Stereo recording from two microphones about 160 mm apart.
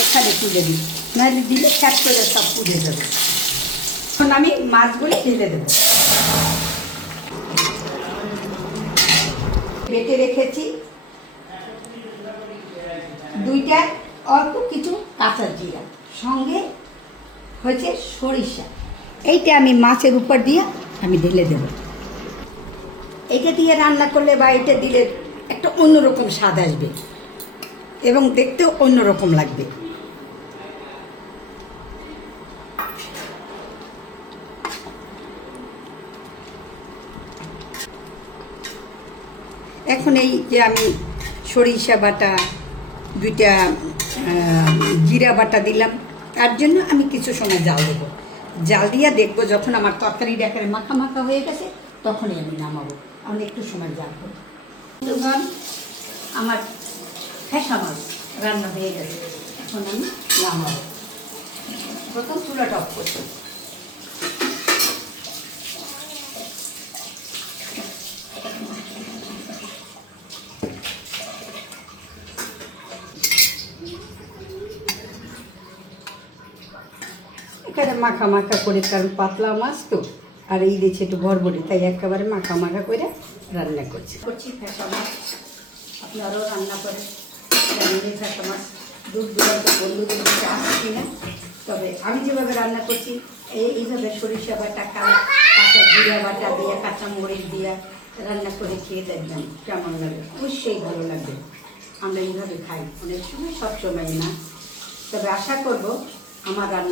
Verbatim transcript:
এখানে তুলে দিই, নাহলে দিলে ফ্যাট করে সব পুড়ে যাবে। এখন আমি মাছগুলো ঢেলে দেবো। বেটে রেখেছি দুইটা অল্প কিছু কাঁচা জিরা, সঙ্গে হয়েছে সরিষা। এইটা আমি মাছের উপর দিয়ে আমি ঢেলে দেব। এইটা দিয়ে রান্না করলে বা এটা দিলে একটা অন্যরকম স্বাদ আসবে এবং দেখতেও অন্যরকম লাগবে। এখন এই যে আমি সরিষা বাটা, দুইটা জিরা বাটা দিলাম, তার জন্য আমি কিছু সময় জাল দেবো। জাল দিয়ে দেখবো যখন আমার তরকারিটা একেবারে মাখা মাখা হয়ে গেছে তখনই আমি নামাবো। আমি একটু সময় জাল করবো। আমার ফ্যাসা মাছ রান্না হয়ে গেছে, এখন আমি নামাবো। প্রথম চুলাটা অফ করছি। একেবারে মাখা মাখা করে, কারণ পাতলা মাছ তো, আর এই দিয়েছে একটু বরবটি, তাই একেবারে মাখা মাখা করে রান্না করছি করছি ফ্যাসা মাছ। আপনারাও রান্না করেন, জানিয়ে ফ্যাসা মাছ দূর দূরান্ত বন্ধুদের কাছে আসছি না, তবে আমি যেভাবে রান্না করছি এই এইভাবে সরিষা বাটা, কাঁচা জিরা বাটা দিয়ে, কাঁচা মরিচ দিয়ে রান্না করে খেয়ে দেখবেন কেমন লাগে। অবশ্যই ভালো লাগবে। আমরা এইভাবে খাই অনেক সময়, সব সময় না, তবে আশা করব আমার রান্না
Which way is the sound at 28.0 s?
90° left.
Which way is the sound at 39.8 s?
90° left.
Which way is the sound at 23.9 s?
90° left.